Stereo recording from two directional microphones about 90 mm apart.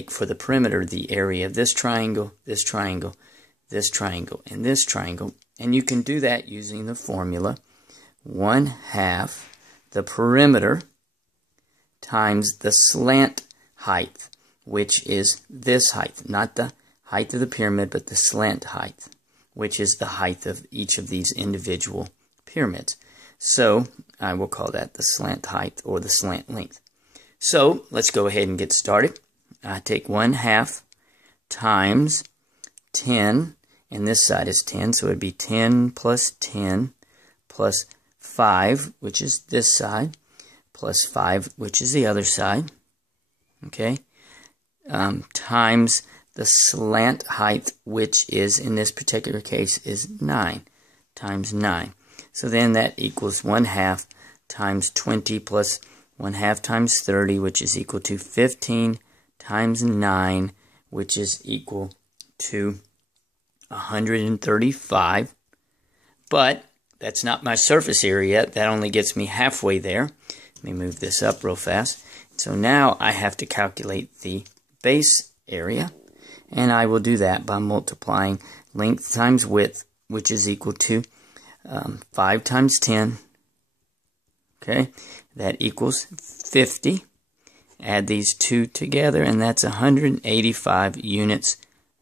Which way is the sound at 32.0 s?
35° right (ahead or behind).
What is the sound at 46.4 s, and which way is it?
Speech, 45° right (ahead or behind).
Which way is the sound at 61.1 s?
60° right (ahead or behind).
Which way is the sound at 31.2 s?
25° right (ahead or behind).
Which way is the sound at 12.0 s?
40° right (ahead or behind).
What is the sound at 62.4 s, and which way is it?
Speech, 30° right (ahead or behind).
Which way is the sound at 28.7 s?
35° right (ahead or behind).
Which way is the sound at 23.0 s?
35° right (ahead or behind).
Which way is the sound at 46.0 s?
25° right (ahead or behind).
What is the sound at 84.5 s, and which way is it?
Speech, 30° right (ahead or behind).